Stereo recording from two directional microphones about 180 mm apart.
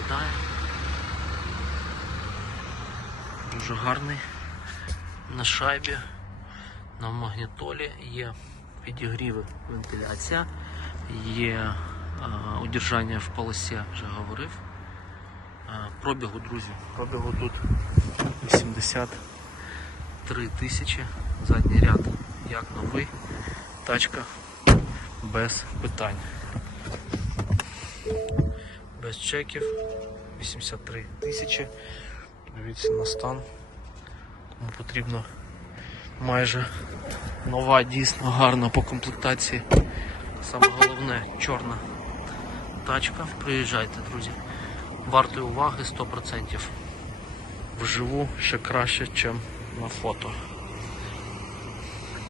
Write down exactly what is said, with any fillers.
Дуже гарний. На шайбі, на магнітолі є підігріви, вентиляція, є а, удержання в полосі, вже говорив. А, пробігу, друзі, пробігу тут вісімдесят три тисячі, задній ряд як новий, тачка без питань. Без чеків, вісімдесят три тисячі, дивіться на стан, кому потрібно майже нова, дійсно гарна по комплектації, саме головне чорна тачка, приїжджайте, друзі, вартої уваги сто відсотків, вживу ще краще, ніж на фото.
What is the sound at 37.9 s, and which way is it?
A man's voice, 10° right (ahead or behind).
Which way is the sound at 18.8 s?
15° right (ahead or behind).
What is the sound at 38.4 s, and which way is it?
Speech, 5° left (ahead or behind).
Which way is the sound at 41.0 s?
Centre (ahead or behind).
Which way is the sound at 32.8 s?
Centre (ahead or behind).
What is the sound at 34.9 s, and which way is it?
A man's voice, 10° right (ahead or behind).